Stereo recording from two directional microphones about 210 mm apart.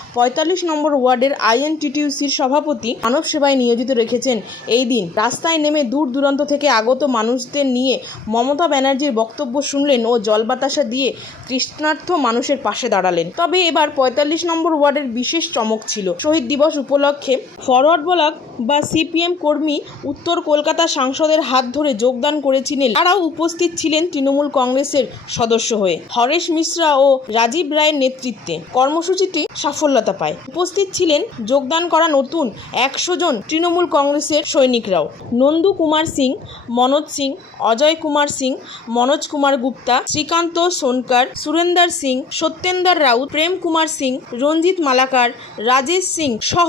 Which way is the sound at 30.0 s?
25° left (ahead or behind).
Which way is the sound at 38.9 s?
20° left (ahead or behind).